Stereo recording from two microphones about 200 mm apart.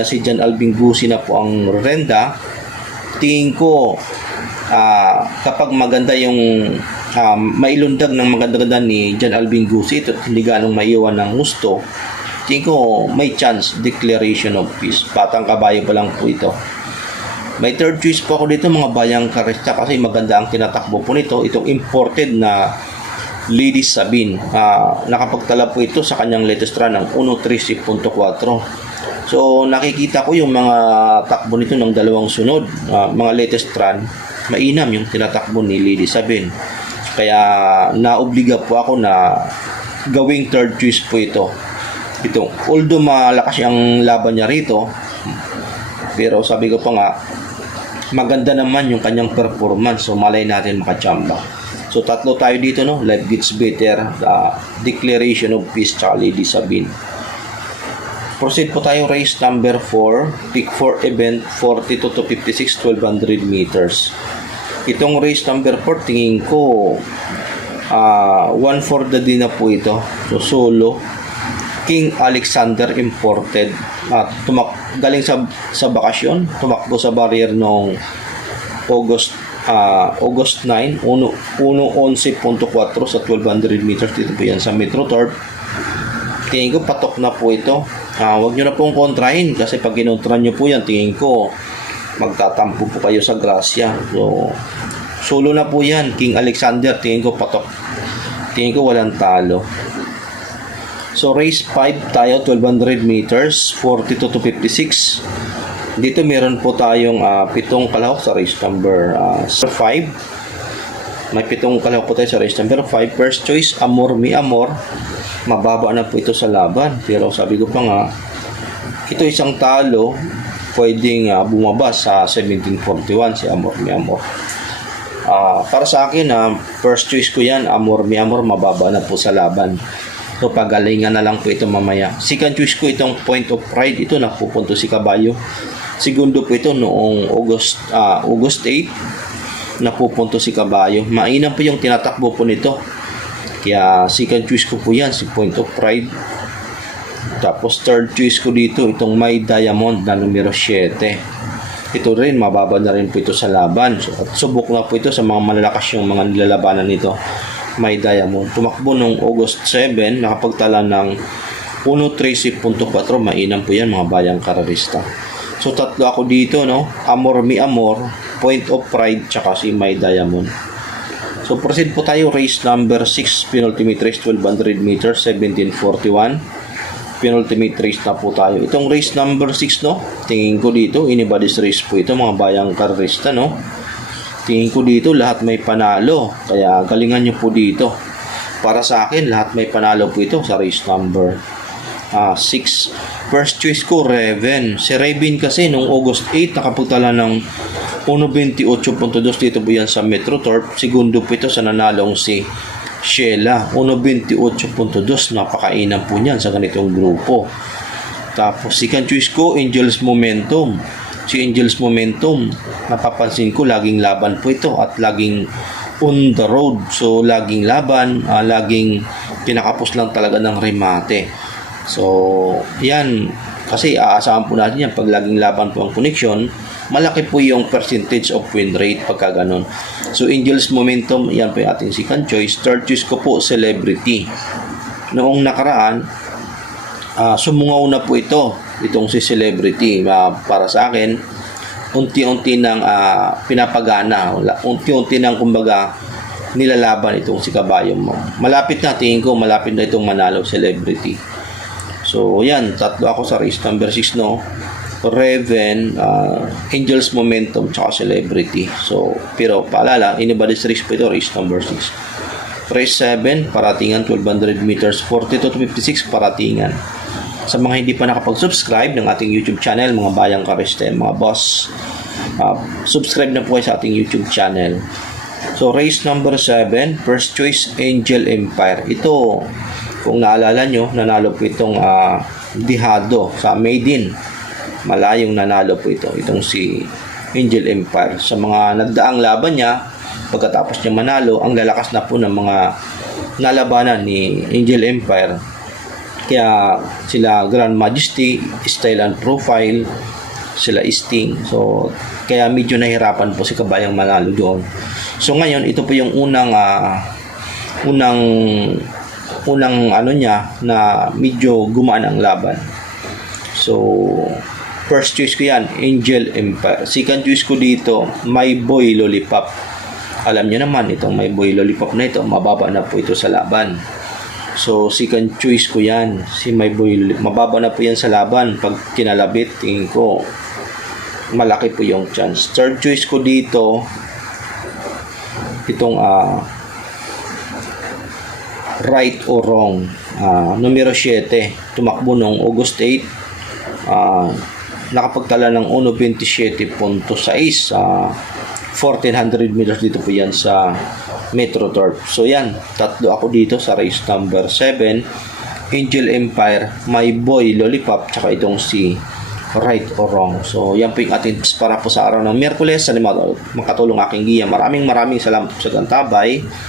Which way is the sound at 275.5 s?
40° right (ahead or behind).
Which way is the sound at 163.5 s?
40° right (ahead or behind).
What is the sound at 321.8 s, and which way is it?
Speech, 40° right (ahead or behind).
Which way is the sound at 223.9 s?
40° right (ahead or behind).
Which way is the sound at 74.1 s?
45° right (ahead or behind).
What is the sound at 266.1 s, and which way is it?
Speech, 40° right (ahead or behind).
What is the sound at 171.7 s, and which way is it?
Speech, 45° right (ahead or behind).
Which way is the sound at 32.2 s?
40° right (ahead or behind).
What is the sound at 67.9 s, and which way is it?
Speech, 45° right (ahead or behind).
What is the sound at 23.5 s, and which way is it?
Speech, 45° right (ahead or behind).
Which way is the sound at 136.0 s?
45° right (ahead or behind).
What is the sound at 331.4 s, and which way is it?
Speech, 45° right (ahead or behind).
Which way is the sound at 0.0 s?
45° right (ahead or behind).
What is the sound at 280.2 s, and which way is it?
Speech, 45° right (ahead or behind).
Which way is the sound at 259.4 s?
40° right (ahead or behind).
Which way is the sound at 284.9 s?
45° right (ahead or behind).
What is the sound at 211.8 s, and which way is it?
Speech, 40° right (ahead or behind).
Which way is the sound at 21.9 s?
40° right (ahead or behind).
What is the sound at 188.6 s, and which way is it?
Speech, 45° right (ahead or behind).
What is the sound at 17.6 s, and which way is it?
Speech, 45° right (ahead or behind).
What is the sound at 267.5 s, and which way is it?
Speech, 40° right (ahead or behind).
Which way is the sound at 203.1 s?
40° right (ahead or behind).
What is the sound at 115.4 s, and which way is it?
Speech, 45° right (ahead or behind).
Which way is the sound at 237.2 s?
40° right (ahead or behind).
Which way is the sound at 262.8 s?
45° right (ahead or behind).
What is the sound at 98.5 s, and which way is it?
Speech, 45° right (ahead or behind).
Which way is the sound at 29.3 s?
45° right (ahead or behind).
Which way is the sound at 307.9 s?
40° right (ahead or behind).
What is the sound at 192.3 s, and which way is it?
Speech, 40° right (ahead or behind).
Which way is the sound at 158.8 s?
40° right (ahead or behind).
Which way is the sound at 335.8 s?
45° right (ahead or behind).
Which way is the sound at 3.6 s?
40° right (ahead or behind).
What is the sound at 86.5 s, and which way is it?
Speech, 45° right (ahead or behind).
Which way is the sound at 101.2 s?
45° right (ahead or behind).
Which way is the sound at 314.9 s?
45° right (ahead or behind).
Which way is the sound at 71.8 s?
45° right (ahead or behind).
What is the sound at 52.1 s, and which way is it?
Speech, 45° right (ahead or behind).